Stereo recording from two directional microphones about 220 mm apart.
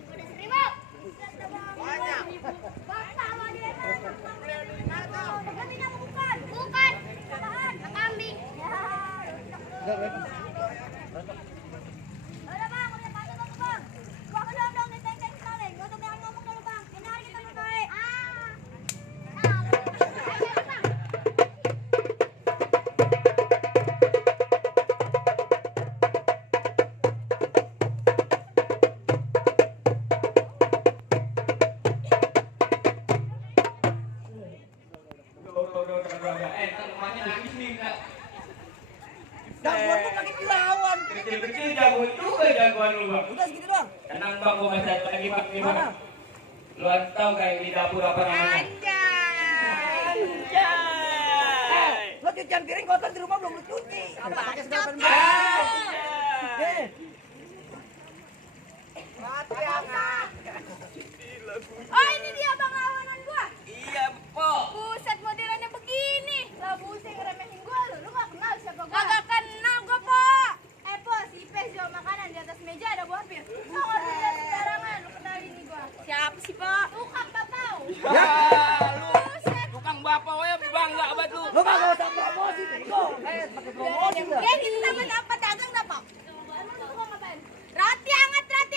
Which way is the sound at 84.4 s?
5° right (ahead or behind).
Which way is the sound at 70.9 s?
10° right (ahead or behind).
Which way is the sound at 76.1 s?
5° left (ahead or behind).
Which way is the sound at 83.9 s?
30° right (ahead or behind).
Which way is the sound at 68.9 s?
5° left (ahead or behind).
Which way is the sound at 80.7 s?
25° left (ahead or behind).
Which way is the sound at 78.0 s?
20° left (ahead or behind).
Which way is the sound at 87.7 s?
10° right (ahead or behind).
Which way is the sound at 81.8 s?
20° right (ahead or behind).